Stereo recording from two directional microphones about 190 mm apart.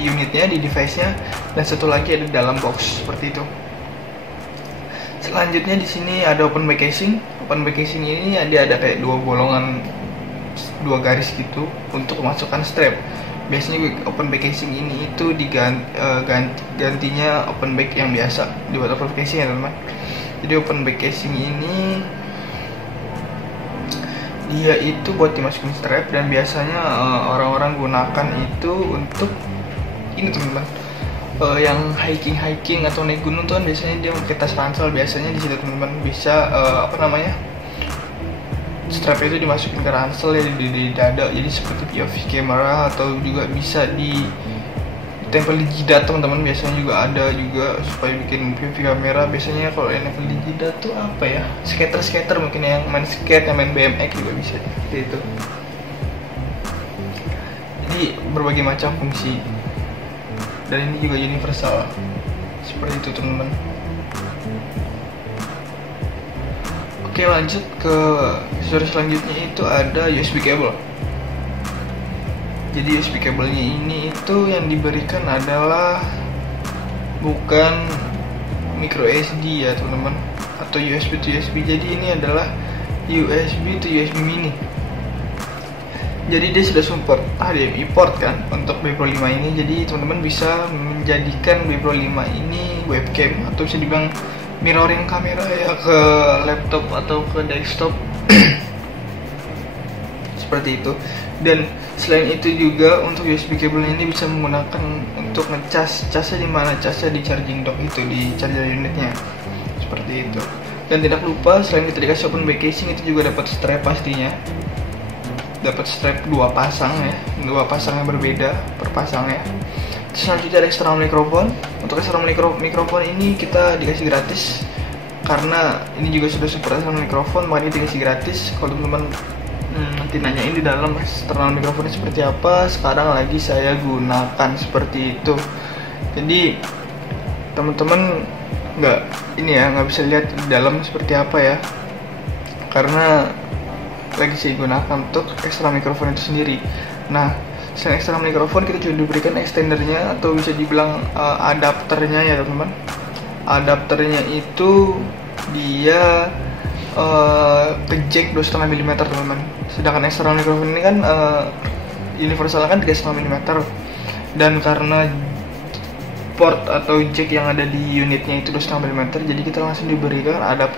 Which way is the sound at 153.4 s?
20° left (ahead or behind).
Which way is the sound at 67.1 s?
25° left (ahead or behind).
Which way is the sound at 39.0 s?
20° left (ahead or behind).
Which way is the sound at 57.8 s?
15° left (ahead or behind).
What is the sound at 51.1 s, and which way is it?
Speech, 20° left (ahead or behind).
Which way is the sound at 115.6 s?
25° left (ahead or behind).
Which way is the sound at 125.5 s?
20° left (ahead or behind).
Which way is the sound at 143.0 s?
20° left (ahead or behind).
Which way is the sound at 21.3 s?
15° left (ahead or behind).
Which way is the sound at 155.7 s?
20° left (ahead or behind).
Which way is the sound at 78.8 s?
20° left (ahead or behind).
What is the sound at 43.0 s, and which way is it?
A man's voice, 25° left (ahead or behind).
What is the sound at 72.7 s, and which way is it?
Speech, 15° left (ahead or behind).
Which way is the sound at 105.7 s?
15° left (ahead or behind).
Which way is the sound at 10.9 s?
20° left (ahead or behind).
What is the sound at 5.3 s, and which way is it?
Speech, 15° left (ahead or behind).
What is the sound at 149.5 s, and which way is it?
Speech, 15° left (ahead or behind).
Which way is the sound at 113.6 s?
30° left (ahead or behind).